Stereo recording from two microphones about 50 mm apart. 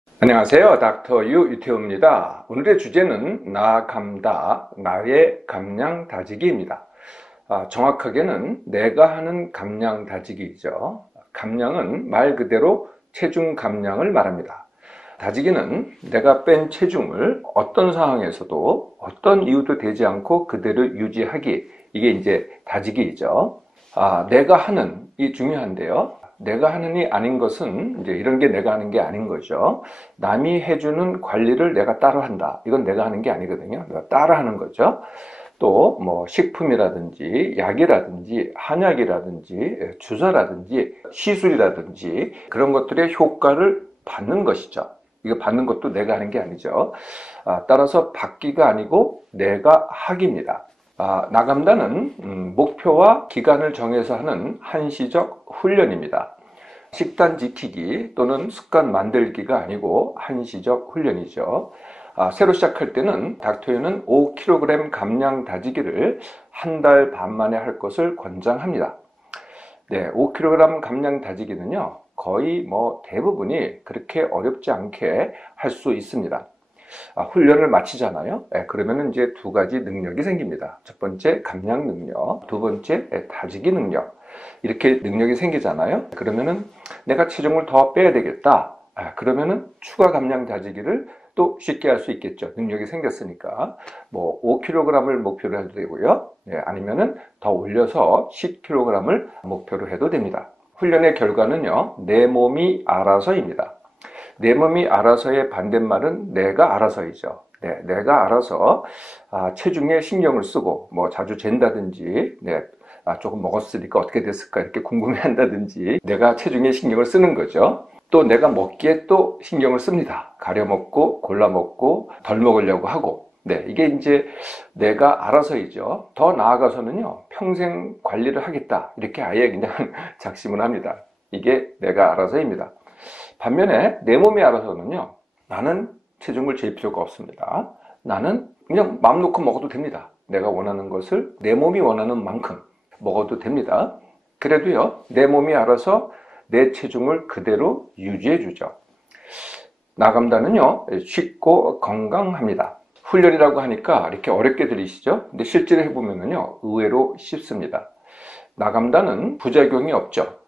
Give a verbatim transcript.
안녕하세요. 닥터 유 유태우입니다. 오늘의 주제는 나감다, 나의 감량다지기입니다. 아, 정확하게는 내가 하는 감량다지기이죠. 감량은 말 그대로 체중 감량을 말합니다. 다지기는 내가 뺀 체중을 어떤 상황에서도 어떤 이유도 되지 않고 그대로 유지하기, 이게 이제 다지기이죠. 아, 내가 하는, 이 중요한데요. 내가 하는 이 아닌 것은 이제 이런 게 내가 하는 게 아닌 거죠. 남이 해주는 관리를 내가 따로 한다. 이건 내가 하는 게 아니거든요. 내가 따라 하는 거죠. 또 뭐 식품이라든지 약이라든지 한약이라든지 주사라든지 시술이라든지 그런 것들의 효과를 받는 것이죠. 이거 받는 것도 내가 하는 게 아니죠. 아, 따라서 받기가 아니고 내가 하기입니다. 아, 나감다는 음, 목표와 기간을 정해서 하는 한시적 훈련입니다. 식단 지키기 또는 습관 만들기가 아니고 한시적 훈련이죠. 아, 새로 시작할 때는 닥터유는 오 킬로그램 감량 다지기를 한 달 반 만에 할 것을 권장합니다. 네, 오 킬로그램 감량 다지기는요, 거의 뭐 대부분이 그렇게 어렵지 않게 할 수 있습니다. 아, 훈련을 마치잖아요. 네, 그러면 이제 두 가지 능력이 생깁니다. 첫 번째 감량 능력, 두 번째 다지기 능력. 이렇게 능력이 생기잖아요. 그러면은 내가 체중을 더 빼야 되겠다. 아, 그러면은 추가 감량 다지기를 또 쉽게 할 수 있겠죠. 능력이 생겼으니까. 뭐 오 킬로그램을 목표로 해도 되고요. 네, 아니면은 더 올려서 십 킬로그램을 목표로 해도 됩니다. 훈련의 결과는요, 내 몸이 알아서입니다. 내 몸이 알아서의 반대말은 내가 알아서이죠. 네, 내가 알아서 아, 체중에 신경을 쓰고 뭐 자주 잰다든지, 네, 아, 조금 먹었으니까 어떻게 됐을까 이렇게 궁금해한다든지 내가 체중에 신경을 쓰는 거죠. 또 내가 먹기에 또 신경을 씁니다. 가려 먹고 골라 먹고 덜 먹으려고 하고, 네, 이게 이제 내가 알아서이죠. 더 나아가서는요, 평생 관리를 하겠다 이렇게 아예 그냥 작심을 합니다. 이게 내가 알아서입니다. 반면에 내 몸이 알아서는요, 나는 체중을 잴 필요가 없습니다. 나는 그냥 마음 놓고 먹어도 됩니다. 내가 원하는 것을 내 몸이 원하는 만큼 먹어도 됩니다. 그래도요, 내 몸이 알아서 내 체중을 그대로 유지해 주죠. 나감다는요, 쉽고 건강합니다. 훈련이라고 하니까 이렇게 어렵게 들리시죠? 근데 실제로 해보면요, 의외로 쉽습니다. 나감다는 부작용이 없죠.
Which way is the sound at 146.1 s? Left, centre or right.
Centre.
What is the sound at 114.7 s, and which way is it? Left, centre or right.
Speech, centre.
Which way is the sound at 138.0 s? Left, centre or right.
Right.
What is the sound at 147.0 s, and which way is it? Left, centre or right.
Speech, centre.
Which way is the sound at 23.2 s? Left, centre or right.
Centre.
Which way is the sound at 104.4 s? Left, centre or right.
Centre.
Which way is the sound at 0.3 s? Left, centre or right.
Centre.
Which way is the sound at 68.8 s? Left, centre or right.
Centre.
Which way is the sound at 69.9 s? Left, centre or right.
Centre.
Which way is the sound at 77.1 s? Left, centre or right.
Centre.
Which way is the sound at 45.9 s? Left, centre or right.
Centre.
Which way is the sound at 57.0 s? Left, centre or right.
Centre.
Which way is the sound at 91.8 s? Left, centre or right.
Centre.